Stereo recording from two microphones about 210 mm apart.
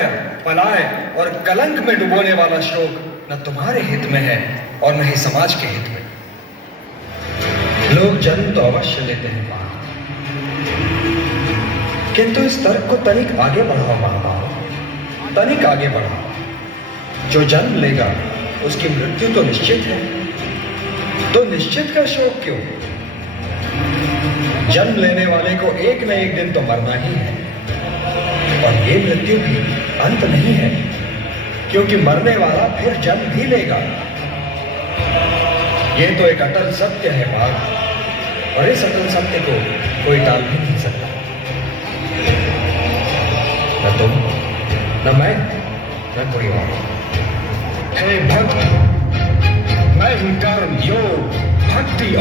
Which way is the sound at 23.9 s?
65° right (ahead or behind).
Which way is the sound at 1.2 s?
65° right (ahead or behind).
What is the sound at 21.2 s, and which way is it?
Speech, 65° right (ahead or behind).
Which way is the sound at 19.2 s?
65° right (ahead or behind).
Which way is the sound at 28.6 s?
65° right (ahead or behind).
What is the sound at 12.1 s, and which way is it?
Speech, 70° right (ahead or behind).